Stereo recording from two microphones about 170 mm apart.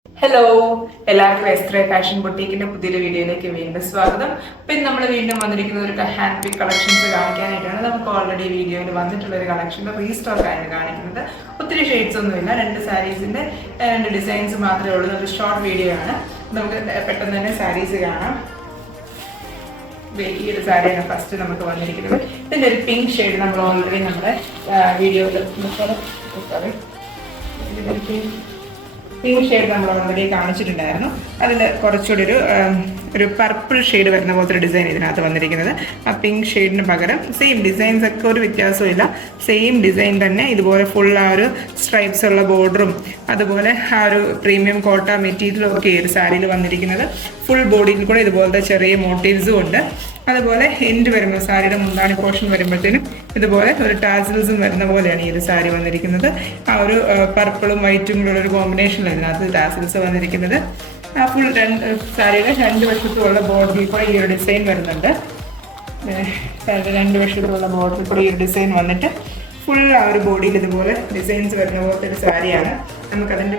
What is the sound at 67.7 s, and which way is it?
Speech, 35° right (ahead or behind).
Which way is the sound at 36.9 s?
65° right (ahead or behind).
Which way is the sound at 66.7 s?
45° right (ahead or behind).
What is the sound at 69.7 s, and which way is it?
A woman's voice, 55° right (ahead or behind).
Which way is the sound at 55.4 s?
65° right (ahead or behind).